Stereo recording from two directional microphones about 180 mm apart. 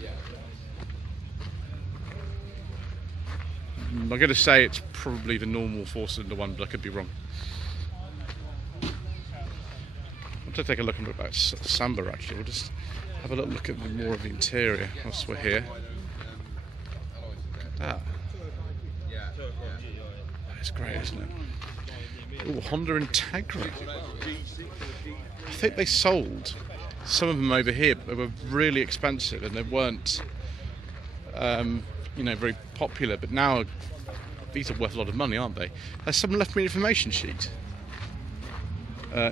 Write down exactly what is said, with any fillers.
I'm going to say it's probably the normal four-cylinder one, but I could be wrong. I'm going to take a look at Samba actually. We'll just have a little look at more of the interior whilst we're here. Look at that. It's great, isn't it? Oh, Honda Integra. I think they sold some of them over here, but they were really expensive and they weren't, um, you know, very popular. But now these are worth a lot of money, aren't they? There's some left me an information sheet.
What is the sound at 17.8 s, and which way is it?
Speech, centre (ahead or behind).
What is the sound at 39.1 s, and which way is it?
Speech, 15° left (ahead or behind).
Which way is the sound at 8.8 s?
40° left (ahead or behind).